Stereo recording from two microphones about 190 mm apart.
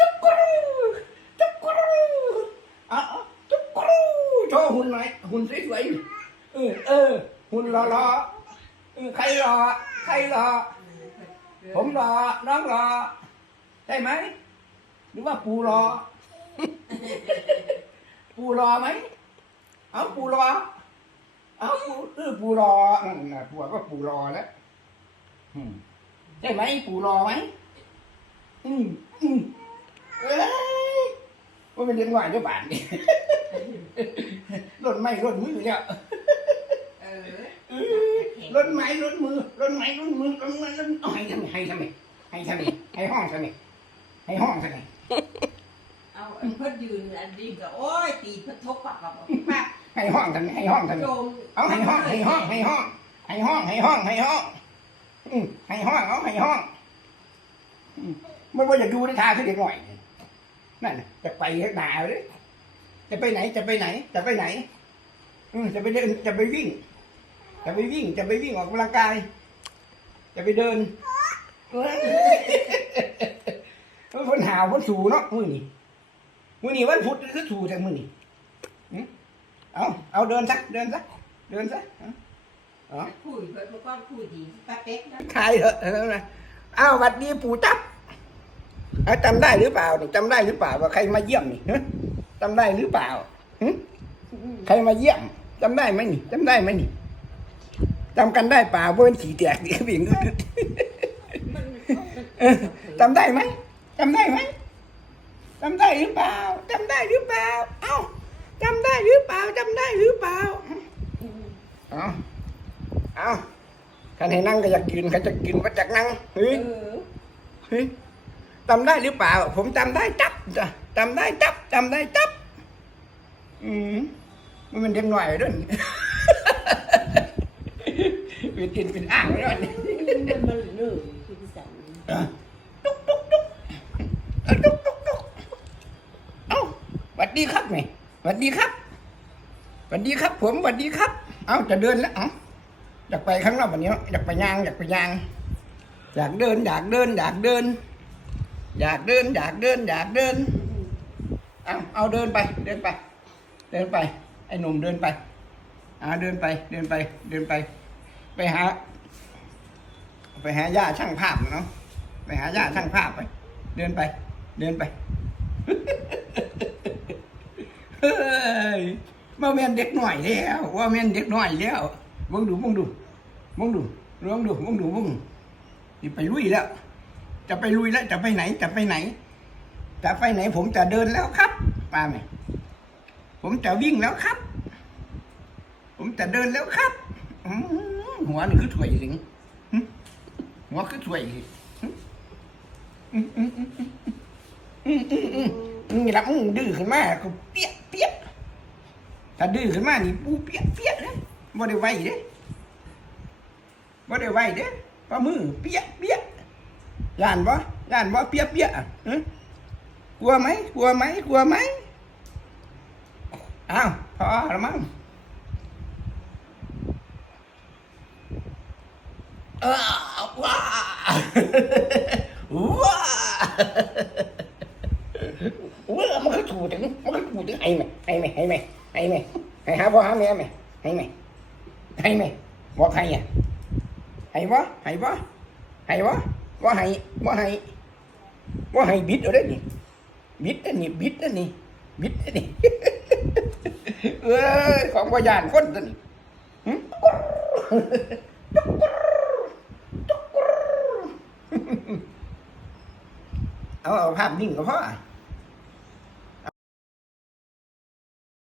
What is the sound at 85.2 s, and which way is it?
A woman's voice, centre (ahead or behind).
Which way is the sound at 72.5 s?
20° right (ahead or behind).